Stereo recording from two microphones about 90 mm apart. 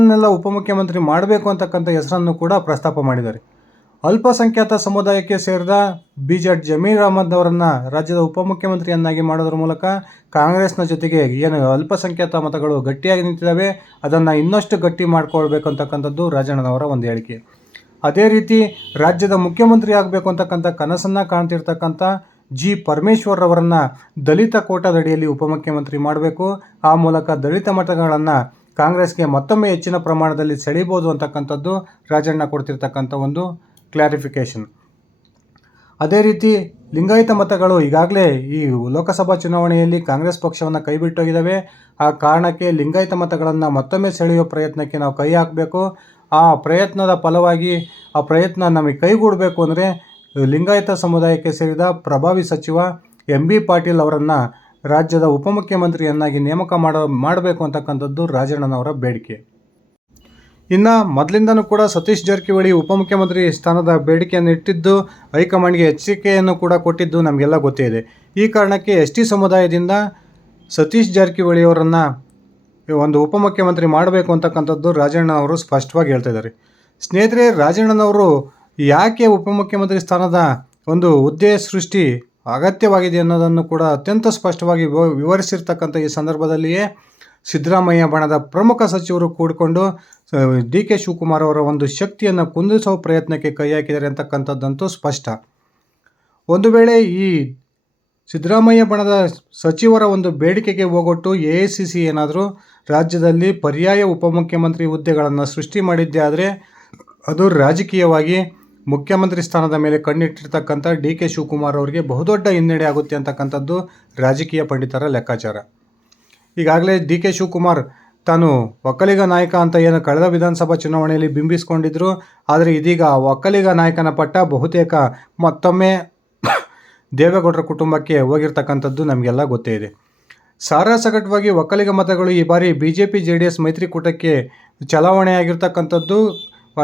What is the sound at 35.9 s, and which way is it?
Speech, 40° left (ahead or behind).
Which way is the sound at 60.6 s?
5° right (ahead or behind).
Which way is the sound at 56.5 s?
20° left (ahead or behind).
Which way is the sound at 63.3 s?
15° left (ahead or behind).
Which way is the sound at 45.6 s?
30° left (ahead or behind).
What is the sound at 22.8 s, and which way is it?
Speech, 30° left (ahead or behind).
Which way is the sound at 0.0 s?
30° left (ahead or behind).